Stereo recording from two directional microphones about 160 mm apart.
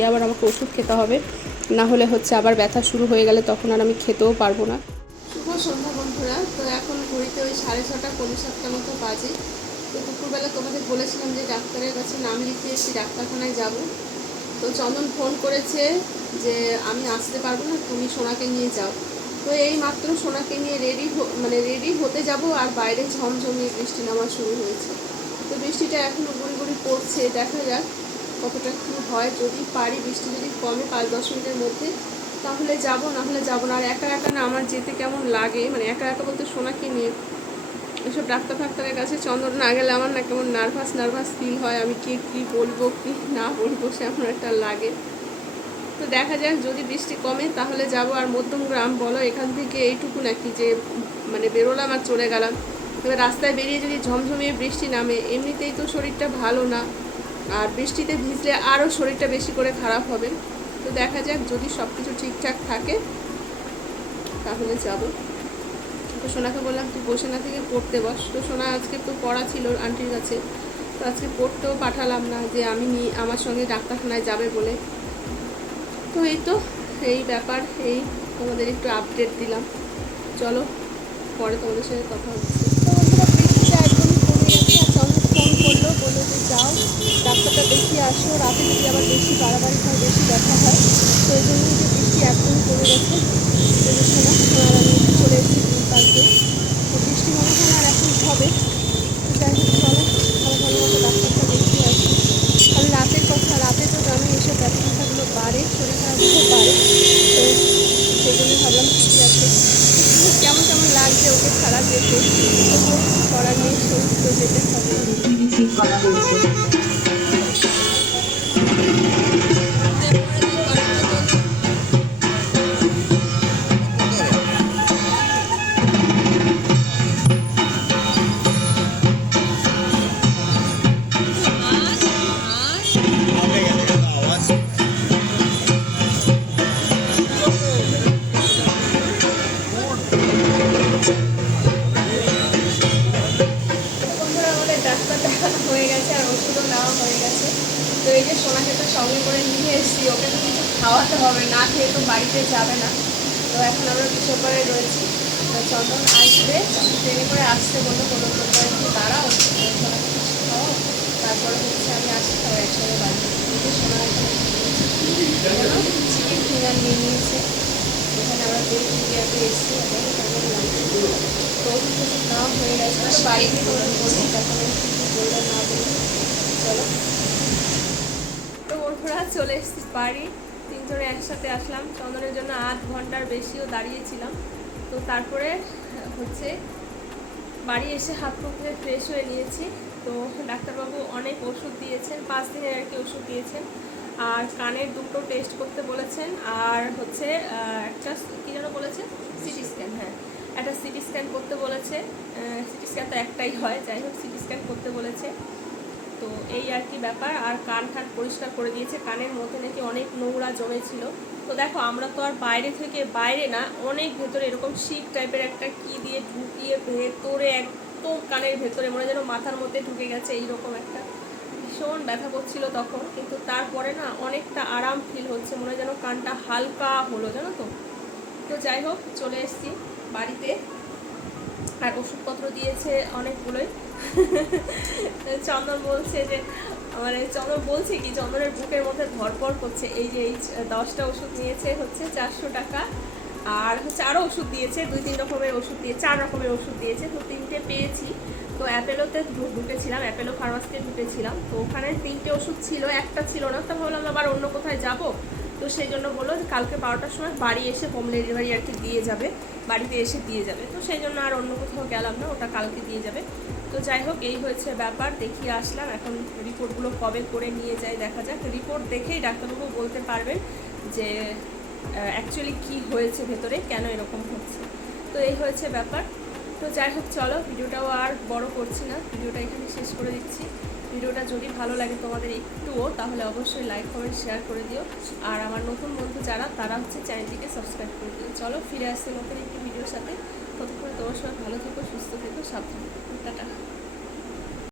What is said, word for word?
আবার আমাকে ওষুধ খেতে হবে, না হলে হচ্ছে আবার ব্যথা শুরু হয়ে গেলে তখন আর আমি খেতেও পারবো না। শুভ সন্ধ্যা বন্ধুরা, তো এখন ঘড়িতে ওই সাড়ে ছটা পৌনে সাতটা মতো বাজে। তো দুপুরবেলা তোমাদের বলেছিলাম যে ডাক্তারের কাছে নাম লিখিয়েছি, ডাক্তারখানায় যাব। তো চন্দন ফোন করেছে যে আমি আসতে পারবো না, তুমি সোনাকে নিয়ে যাও। তো এই মাত্র সোনাকে নিয়ে রেডি মানে রেডি হতে যাব, আর বাইরে ঝমঝমিয়ে বৃষ্টি নামা শুরু হয়েছে। তো বৃষ্টিটা এখনও গুঁড়ি গুঁড়ি পড়ছে, দেখা যাক কতটা কী হয়। যদি পারি, বৃষ্টি যদি কমে পাঁচ দশ মিনিটের মধ্যে, তাহলে যাব, না হলে যাবো না। আর একা একা না আমার যেতে কেমন লাগে, মানে একা একা বলতে সোনাকে নিয়ে এসব ডাক্তার ফাক্তারের কাছে চন্দন না গেলে আমার না কেমন নার্ভাস নার্ভাস ফিল হয়। আমি কে কী বলবো কি না বলবো সেমন একটা লাগে। তো দেখা যাক, যদি বৃষ্টি কমে তাহলে যাব। আর মধ্যমগ্রাম বলো এখান থেকে এইটুকু নাকি যে মানে বেরোলাম আর চলে গেলাম। এবার রাস্তায় বেরিয়ে যদি ঝমঝমিয়ে বৃষ্টি নামে, এমনিতেই তো শরীরটা ভালো না, আর বৃষ্টিতে ভিজলে আরও শরীরটা বেশি করে খারাপ হবে। তো দেখা যাক, যদি সব কিছু ঠিকঠাক থাকে তাহলে যাব। তো সোনাকে বললাম তুই বসে না থেকে পড়তে বস। তো সোনা আজকে তো পড়া ছিল আন্টির কাছে, তো আজকে পড়তেও পাঠালাম না যে আমি নিয়ে আমার সঙ্গে ডাক্তারখানায় যাবে বলে। তো এই তো এই ব্যাপার, এই তোমাদের একটু আপডেট দিলাম। চলো পরে তোমাদের সাথে কথা হচ্ছে। তো বন্ধুরা, বৃষ্টিটা একদমই কমে গেছে। আর চন্দ্র ফোন করলো, বললো যে যাও ডাক্তারটা দেখিয়ে আসো, রাতে যদি আবার বেশি বাড়াবাড়ি হয়, বেশি ব্যথা হয়। তো এই জন্য যে বৃষ্টি একদমই কমে গেছে। যদি শোনা আর আমি চলে এসেছি দুই পার্কে। তো বৃষ্টি মনে হয় আর এখন হবে। তো যাই হোক, চলো ভালো ভালো মতো ডাক্তারটা দেখিয়ে আসি। কারণ রাতের কথা, রাতে তো জানো এসব ব্যথা ব্যথাগুলো বাড়ে, শরীর খারাপগুলো বাড়ে। তো সেই জন্য ভাবলাম ঠিকই আছে। কেমন কেমন লাগছে ওকে ছাড়া যেতে, করার নেই, শরীর তো যেতে হবে। হয়ে গেছে আর ওষুধও নেওয়া হয়ে গেছে। তো এই যে সোনাকে তো সঙ্গে করে নিয়ে এসেছি, ওকে তো কিছু খাওয়াতে হবে, না খেয়ে তো বাড়িতে যাবে না। তো এখন আমরা বিশ্বপাড়ায় রয়েছি। চন্দন আসবে, ট্রেনে করে আসতে বললো, কোনো করে একটু দাঁড়াও, সোনাকে কিছু খাওয়াও, তারপরে হচ্ছে আমি আসি, তারপর একসঙ্গে বাড়ি। সোনা এখানে চিকেন ফিঙ্গার নিয়ে নিয়েছে। এখানে আমরা বেশ ইন্ডিয়াতে এসেছি, এখন কেমন লাগছে। তো ওষুধ টষুধ নেওয়া হয়ে গেছে, বাড়িতে করে বলছি তখন বললে না বলবো। চলো, তো বন্ধুরা চলে এসেছি বাড়ি, তিনজনে একসাথে আসলাম। চন্দনের জন্য আধ ঘন্টার বেশিও দাঁড়িয়েছিলাম। তো তারপরে হচ্ছে বাড়ি এসে হাত মুখ ধুয়ে ফ্রেশ হয়ে নিয়েছি। তো ডাক্তারবাবু অনেক ওষুধ দিয়েছেন, পাঁচ দিনের আর কি ওষুধ দিয়েছেন। আর কানের দুটো টেস্ট করতে বলেছেন, আর হচ্ছে একটা কী যেন বলেছে সিটি স্ক্যান, হ্যাঁ একটা সিটি স্ক্যান করতে বলেছে। সিটি স্ক্যান তো একটাই হয়, যাই হোক সিটি স্ক্যান করতে বলেছে। তো এই আর কি ব্যাপার। আর কান টান পরিষ্কার করে দিয়েছে, কানের মধ্যে নাকি অনেক নোংরা জমেছিল। তো দেখো আমরা তো আর বাইরে থেকে, বাইরে না অনেক ভেতরে এরকম শিক টাইপের একটা কি দিয়ে ঢুকিয়ে ভেতরে একদম কানের ভেতরে মনে যেন মাথার মধ্যে ঢুকে গেছে, এইরকম একটা ভীষণ ব্যথা করছিল তখন। কিন্তু তারপরে না অনেকটা আরাম ফিল হচ্ছে, মনে যেন কানটা হালকা হলো, জানো তো। তো যাই হোক চলে এসেছি বাড়িতে। আর ওষুধপত্র দিয়েছে অনেকগুলোই। চন্দন বলছে যে মানে চন্দন বলছে কি চন্দনের বুকের মধ্যে ধরপড় করছে। এই যে এই দশটা ওষুধ নিয়েছে হচ্ছে চারশো টাকা, আর হচ্ছে আরও ওষুধ দিয়েছে, দুই তিন রকমের ওষুধ দিয়ে চার রকমের ওষুধ দিয়েছে। তো তিনটে পেয়েছি। তো অ্যাপেলোতে ঢুকেছিলাম, অ্যাপেলো ফার্মাসিতে ঢুকেছিলাম। তো ওখানে তিনটে ওষুধ ছিল, একটা ছিল না। তো ভাবলাম আবার অন্য কোথায় যাব। তো সেই জন্য বললো যে কালকে বারোটার সময় বাড়ি এসে হোম ডেলিভারি আর কি দিয়ে যাবে, বাড়িতে এসে দিয়ে যাবে। তো সেই জন্য আর অন্য কোথাও গেলাম না, ওটা কালকে দিয়ে যাবে। তো যাই হোক এই হয়েছে ব্যাপার, দেখিয়ে আসলাম। এখন রিপোর্টগুলো কবে করে নিয়ে যাই দেখা যাক। রিপোর্ট দেখেই ডাক্তারবাবু বলতে পারবেন যে অ্যাকচুয়ালি কি হয়েছে ভেতরে, কেন এরকম হচ্ছে। তো এই হয়েছে ব্যাপার। তো যাই হোক চলো, ভিডিওটাও আর বড় করছি না, ভিডিওটা এখানে শেষ করে দিচ্ছি। ভিডিওটা যদি ভালো লাগে তোমাদের একটুও, তাহলে অবশ্যই লাইক কমেন্ট শেয়ার করে দিও। আর আমার নতুন বন্ধু যারা, তারা হচ্ছে চ্যানেলটিকে সাবস্ক্রাইব করে দিও। চলো ফিরে আসছে নতুন একটি ভিডিওর সাথে। ততক্ষণে তোমার সবাই ভালো থেকো, সুস্থ থেকো, সাবধানে। টাটা।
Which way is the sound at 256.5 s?
10° left (ahead or behind).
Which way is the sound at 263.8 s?
10° left (ahead or behind).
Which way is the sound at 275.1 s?
10° left (ahead or behind).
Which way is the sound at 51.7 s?
Centre (ahead or behind).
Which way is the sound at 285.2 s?
15° left (ahead or behind).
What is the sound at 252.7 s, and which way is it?
A woman's voice, 15° left (ahead or behind).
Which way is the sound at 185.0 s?
15° left (ahead or behind).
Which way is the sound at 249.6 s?
10° left (ahead or behind).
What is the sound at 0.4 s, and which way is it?
A woman's voice, 10° left (ahead or behind).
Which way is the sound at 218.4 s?
10° left (ahead or behind).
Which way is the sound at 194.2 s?
15° left (ahead or behind).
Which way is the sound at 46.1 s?
Centre (ahead or behind).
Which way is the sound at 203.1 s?
10° left (ahead or behind).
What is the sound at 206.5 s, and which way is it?
A woman's voice, 15° left (ahead or behind).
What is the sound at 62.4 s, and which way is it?
Speech, centre (ahead or behind).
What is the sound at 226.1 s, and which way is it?
A woman's voice, 10° left (ahead or behind).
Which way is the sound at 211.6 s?
10° left (ahead or behind).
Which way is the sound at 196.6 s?
15° left (ahead or behind).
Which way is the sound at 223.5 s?
10° left (ahead or behind).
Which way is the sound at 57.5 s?
Centre (ahead or behind).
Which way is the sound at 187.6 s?
10° left (ahead or behind).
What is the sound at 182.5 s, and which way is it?
A woman's voice, 15° left (ahead or behind).